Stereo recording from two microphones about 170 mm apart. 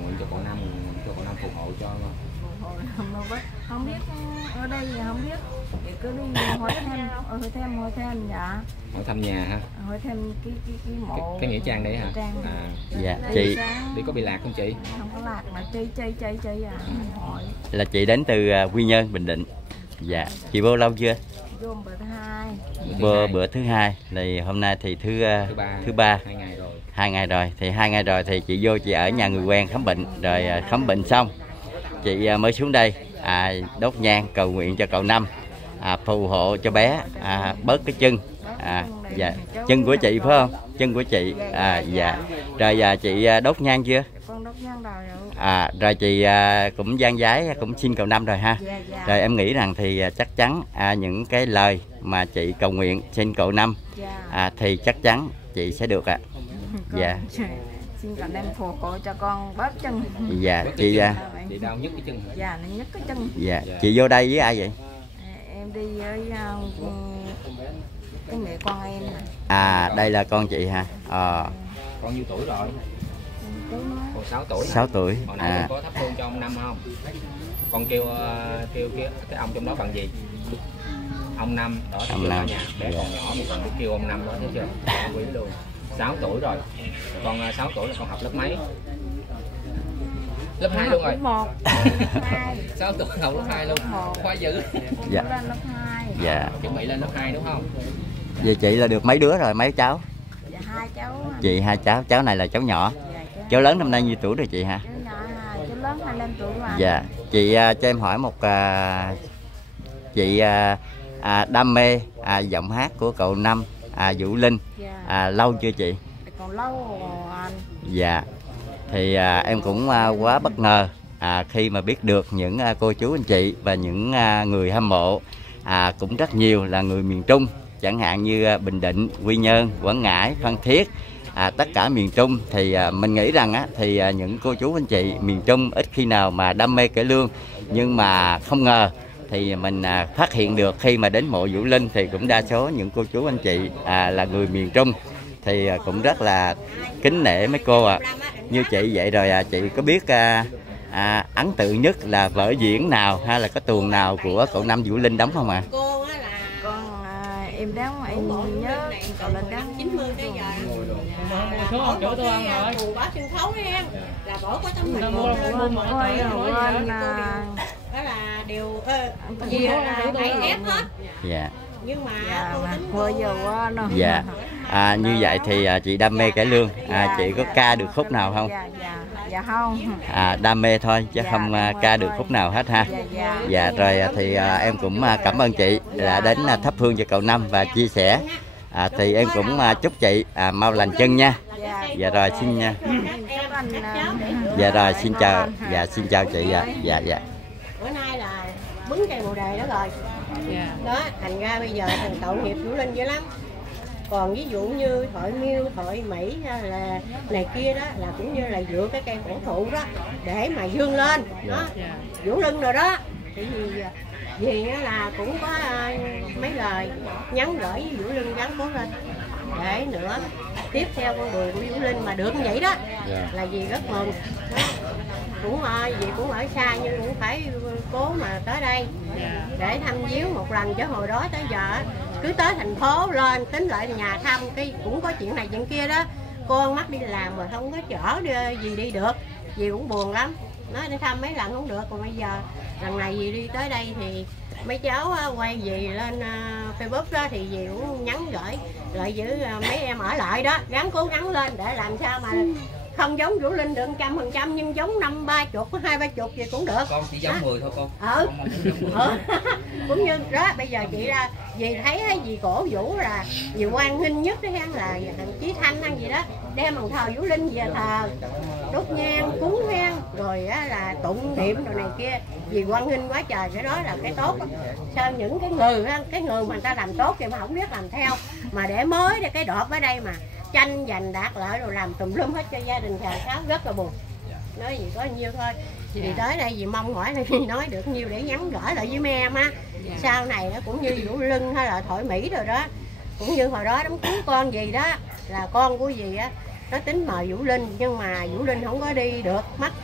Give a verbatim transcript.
Nguyện cho cậu Năm, nguyện cho cậu Năm phù hộ cho. Mà vẫn không biết ở đây thì không biết, thì cứ đi hỏi thêm, hỏi thêm, hỏi thêm dạ. Hỏi thăm nhà ha. Hỏi thêm cái cái cái mộ. Cái, cái nghĩa trang đây hả? Trang. À, dạ. Chị đi có bị lạc không chị? Không có lạc mà chơi chơi chơi chơi à. Hỏi. Là chị đến từ Quy Nhơn, Bình Định. Dạ. Chị vô lâu chưa? Vô bữa thứ hai. Bữa bữa thứ hai. Thì hôm nay thì thứ thứ ba. Thứ ba. Hai ngày rồi. Hai ngày rồi. Thì hai ngày rồi thì chị vô chị ở nhà người quen khám bệnh, rồi khám bệnh xong chị mới xuống đây à, đốt nhang cầu nguyện cho cậu Năm à, phù hộ cho bé à, bớt cái chân à, dạ. Chân của chị phải không? Chân của chị à, dạ. Rồi giờ chị đốt nhang chưa? À, rồi chị à, cũng gian giái cũng xin cậu Năm rồi ha. Rồi em nghĩ rằng thì chắc chắn à, những cái lời mà chị cầu nguyện xin cậu Năm à, thì chắc chắn chị sẽ được ạ. À. Dạ. Xin cậu Năm phù hộ cho con bớt chân. Dạ, bớt chị chân. Chị đau nhức cái chân. Dạ, nó nhức cái chân. Dạ, dạ. Chị vô đây với ai vậy? Em đi với uh, cái mẹ con em nè. À, đây là con chị hả? Ờ. À. Con nhiêu tuổi rồi? Con sáu tuổi. sáu tuổi. Hồi nãy à. Có thắp hương cho ông Năm không? Con kêu uh, kêu cái, cái ông trong đó bằng gì? Ông Năm đó thì ông Năm. Nhà bé dạ. Còn nhỏ mà còn biết kêu ông Năm đó thấy chưa? Quý luôn. sáu tuổi rồi. Con sáu tuổi là con học lớp mấy? Lớp hai luôn rồi. một. sáu tuổi học lớp hai luôn. Khoa dữ. Dạ. Lên lớp hai. Dạ. Chuẩn bị lên lớp hai đúng không? Vậy chị là được mấy đứa rồi, mấy cháu? Dạ hai cháu. Chị hai cháu, cháu này là cháu nhỏ. Dạ, cháu. Cháu lớn năm nay nhiêu tuổi rồi chị hả? Cháu nhỏ, cháu lớn hai mươi lăm tuổi rồi. Dạ. Chị cho em hỏi một uh, chị uh, uh, đam mê uh, giọng hát của cậu Năm à, Vũ Linh à, lâu chưa chị? Còn lâu rồi anh. Dạ. Thì à, em cũng à, quá bất ngờ à, khi mà biết được những à, cô chú anh chị và những à, người hâm mộ à, cũng rất nhiều là người miền Trung, chẳng hạn như à, Bình Định, Quy Nhơn, Quảng Ngãi, Phan Thiết, à, tất cả miền Trung. Thì à, mình nghĩ rằng á, thì à, những cô chú anh chị miền Trung ít khi nào mà đam mê cải lương, nhưng mà không ngờ thì mình à, phát hiện được khi mà đến mộ Vũ Linh thì cũng đa số những cô chú anh chị à, là người miền Trung, thì à, cũng rất là kính nể mấy cô ạ. À. Như chị vậy rồi à, chị có biết à, à, ấn tượng nhất là vở diễn nào hay là cái tuồng nào của cậu Năm Vũ Linh đóng không ạ? À? Con à, em đóng em nhớ cậu Linh đóng chín mươi cái giờ số chỗ tôi ăn rồi phù bá sân khấu đấy em là vở có tấm hình đó là đều gì là hay ép hết. Dạ. Nhưng mà dạ, thôi giờ quá nó. Dạ. À, như vậy thì à, chị đam mê cải lương. À, chị có ca được khúc nào không? Dạ, dạ, dạ không. À, đam mê thôi chứ dạ, không à, ca được khúc nào hết ha. Dạ, dạ. Dạ rồi thì à, em cũng à, cảm ơn chị đã đến à, thắp hương cho cậu Năm và chia sẻ. À, thì em cũng à, chúc chị à, mau lành chân nha. Dạ rồi xin nha. Dạ rồi xin chào. Dạ xin chào chị. Dạ dạ dạ. Bữa nay là bứng cây bồ đề đó rồi. Yeah. Đó, thành ra bây giờ thằng tội nghiệp Vũ Linh dữ lắm. Còn ví dụ như Thoại Miêu, Thoại Mỹ là này kia đó là cũng như là dựa cái cây cổ thụ đó để mà vươn lên đó. Yeah. Vũ Linh rồi đó. Thì vì, vì là cũng có mấy lời nhắn gửi với Vũ Linh gắn cố lên để nữa tiếp theo con đường của Vũ Linh mà được như vậy đó. Yeah. Là gì rất mừng. Đó. Cũng vì cũng ở xa nhưng cũng phải cố mà tới đây để thăm viếng một lần, chứ hồi đó tới giờ cứ tới thành phố lên tính lại nhà thăm cái cũng có chuyện này chuyện kia đó, con mắt đi làm mà không có chở gì đi được, gì cũng buồn lắm, nói đi thăm mấy lần không được. Còn bây giờ lần này gì đi tới đây thì mấy cháu quay gì lên Facebook đó thì gì cũng nhắn gửi lại giữ mấy em ở lại đó, gắng cố gắng lên để làm sao mà không giống Vũ Linh được trăm phần trăm nhưng giống năm ba chục hai ba chục gì cũng được. Con chỉ giống mười thôi con. Ừ. Ừ. Cũng như đó bây giờ chị là dì thấy dì cổ Vũ là dì quan nghênh nhất đó là thằng Chí Thanh ăn gì đó đem bằng thờ Vũ Linh về thờ đốt nhang cúng hen rồi á, là tụng niệm rồi này kia, dì quan nghênh quá trời. Cái đó là cái tốt đó. Sao những cái người cái người mà người ta làm tốt thì mà không biết làm theo mà để mới để cái đọt ở đây mà tranh giành đạt lợi rồi làm tùm lum hết cho gia đình thằng Sáu rất là buồn. Nói gì có nhiêu thôi. Thì yeah. Tới đây gì mong mỏi là nói được nhiêu để nhắn gửi lại với mấy em á. Yeah. Sau này nó cũng như Vũ Linh hay là Thoại Mỹ rồi đó. Cũng như hồi đó đám cưới con gì đó là con của dì á nó tính mời Vũ Linh nhưng mà Vũ Linh không có đi được, mất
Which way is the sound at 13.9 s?
70° left (ahead or behind).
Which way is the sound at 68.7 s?
40° right (ahead or behind).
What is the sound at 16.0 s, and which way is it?
Speech, 5° left (ahead or behind).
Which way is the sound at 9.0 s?
70° left (ahead or behind).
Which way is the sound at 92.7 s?
60° left (ahead or behind).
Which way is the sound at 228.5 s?
10° left (ahead or behind).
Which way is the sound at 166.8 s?
5° left (ahead or behind).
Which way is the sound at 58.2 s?
Centre (ahead or behind).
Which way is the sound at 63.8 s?
15° left (ahead or behind).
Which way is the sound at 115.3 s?
15° left (ahead or behind).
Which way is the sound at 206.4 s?
5° left (ahead or behind).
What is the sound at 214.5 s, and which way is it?
Speech, 10° left (ahead or behind).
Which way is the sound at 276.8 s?
10° left (ahead or behind).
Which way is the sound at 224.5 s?
Centre (ahead or behind).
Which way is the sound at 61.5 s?
70° left (ahead or behind).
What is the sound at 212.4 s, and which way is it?
Speech, 10° left (ahead or behind).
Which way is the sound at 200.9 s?
Centre (ahead or behind).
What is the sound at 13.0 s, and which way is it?
Speech, 10° left (ahead or behind).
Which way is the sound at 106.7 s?
10° left (ahead or behind).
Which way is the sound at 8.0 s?
5° left (ahead or behind).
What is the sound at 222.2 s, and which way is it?
A woman's voice, centre (ahead or behind).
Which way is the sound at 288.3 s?
5° left (ahead or behind).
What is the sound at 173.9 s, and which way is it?
Speech, 10° left (ahead or behind).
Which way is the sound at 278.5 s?
10° left (ahead or behind).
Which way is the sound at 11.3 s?
70° left (ahead or behind).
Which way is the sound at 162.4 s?
65° left (ahead or behind).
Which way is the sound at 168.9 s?
70° left (ahead or behind).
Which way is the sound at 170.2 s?
65° left (ahead or behind).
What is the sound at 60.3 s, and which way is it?
Speech, 10° left (ahead or behind).